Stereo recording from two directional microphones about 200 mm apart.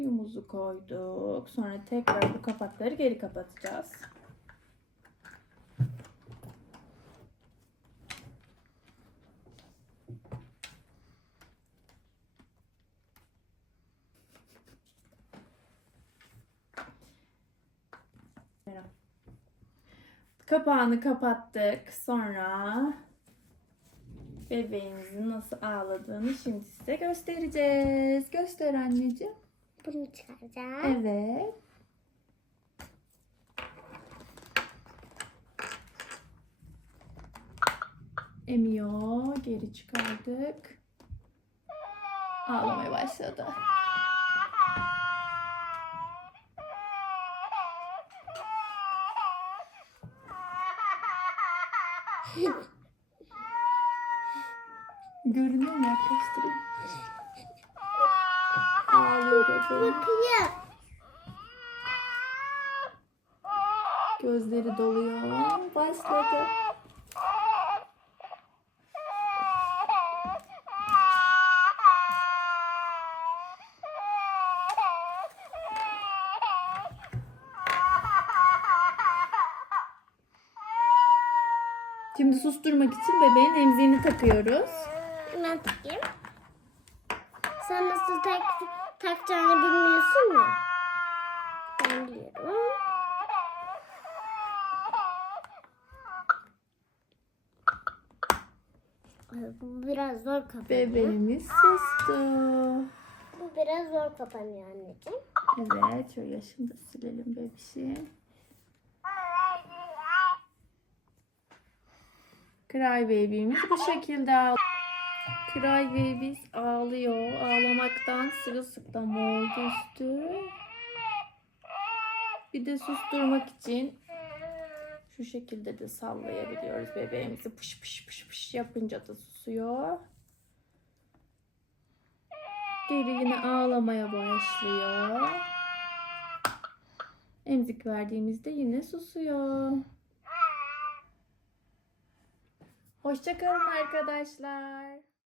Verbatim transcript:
Suyumuzu koyduk. Sonra tekrar bu kapakları geri kapatacağız. Kapağını kapattık. Sonra bebeğimizin nasıl ağladığını şimdi size göstereceğiz. Göster anneciğim. Bunu çıkaracağım. Evet. Emiyor. Geri çıkardık. Ağlamaya başladı. Görünüyor mu? Yaklaştırayım. Ağlıyor bebeğim. Bakayım. Gözleri doluyor. Başladı. Şimdi susturmak için bebeğin emziğini takıyoruz. Ben takayım. Sen nasıl tak, takacağını bilmiyorsun mu? Ben biliyorum. Bu biraz zor kapanıyor. Bebeğimiz sustu. Bu biraz zor kapanıyor anneciğim. Evet, şöyle yaşını da silelim bebişi. Cry Baby'miz bu şekilde ağlıyor. Cry Baby ağlıyor. Ağlamaktan sırılsıklam oldu üstü. Bir de susturmak için şu şekilde de sallayabiliyoruz bebeğimizi. Pış pış pış pış yapınca da susuyor. Geri yine ağlamaya başlıyor. Emzik verdiğimizde yine susuyor. Hoşça kalın arkadaşlar.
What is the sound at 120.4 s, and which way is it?
Baby cry, 15° left (ahead or behind).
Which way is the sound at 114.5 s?
15° left (ahead or behind).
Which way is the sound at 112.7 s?
50° left (ahead or behind).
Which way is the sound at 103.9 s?
5° left (ahead or behind).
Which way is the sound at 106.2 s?
40° left (ahead or behind).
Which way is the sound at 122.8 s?
15° left (ahead or behind).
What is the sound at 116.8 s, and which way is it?
A woman's voice, 45° left (ahead or behind).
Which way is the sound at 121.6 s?
15° left (ahead or behind).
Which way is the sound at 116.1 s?
Centre (ahead or behind).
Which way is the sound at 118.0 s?
20° left (ahead or behind).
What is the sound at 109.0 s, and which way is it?
Child singing, 15° left (ahead or behind).